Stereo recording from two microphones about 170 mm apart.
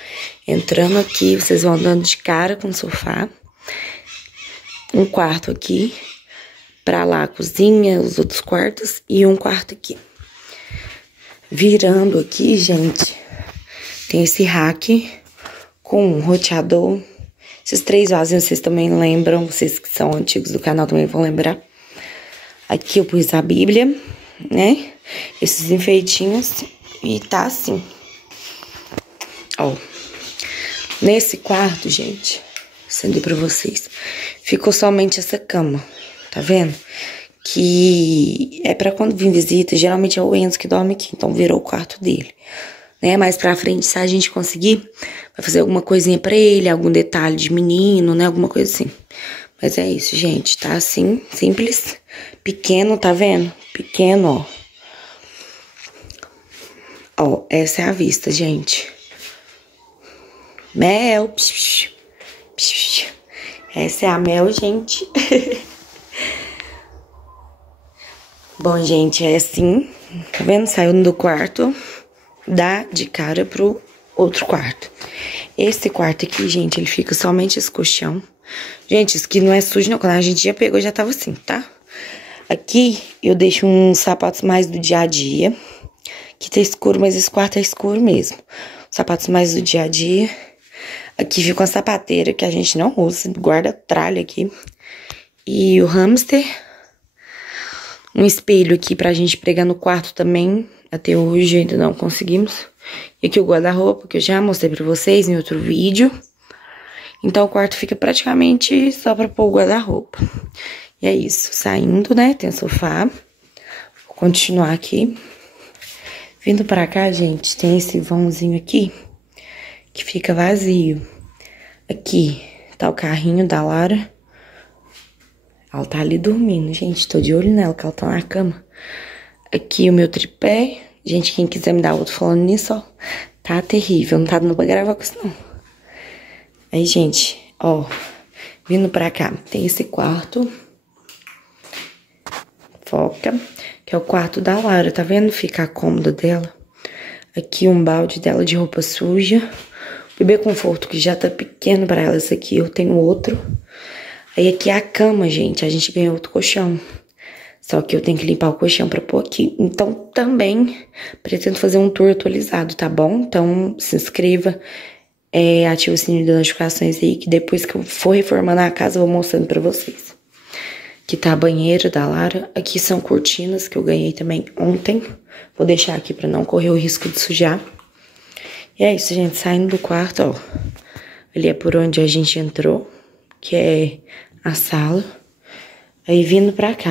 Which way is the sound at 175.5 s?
5° right (ahead or behind).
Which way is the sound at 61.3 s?
10° right (ahead or behind).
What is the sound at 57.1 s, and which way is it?
Speech, centre (ahead or behind).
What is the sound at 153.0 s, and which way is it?
Speech, 20° right (ahead or behind).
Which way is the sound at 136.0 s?
Centre (ahead or behind).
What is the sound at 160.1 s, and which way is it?
Speech, 5° right (ahead or behind).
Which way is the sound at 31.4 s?
15° left (ahead or behind).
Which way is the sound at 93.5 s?
5° right (ahead or behind).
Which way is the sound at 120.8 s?
15° right (ahead or behind).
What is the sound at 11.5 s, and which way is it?
Speech, 15° left (ahead or behind).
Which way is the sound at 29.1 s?
Centre (ahead or behind).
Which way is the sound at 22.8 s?
Centre (ahead or behind).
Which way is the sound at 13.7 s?
Centre (ahead or behind).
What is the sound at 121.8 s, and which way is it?
Speech, 5° left (ahead or behind).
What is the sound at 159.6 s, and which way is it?
Speech, 15° right (ahead or behind).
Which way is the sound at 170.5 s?
Centre (ahead or behind).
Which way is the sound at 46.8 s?
5° left (ahead or behind).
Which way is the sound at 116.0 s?
Centre (ahead or behind).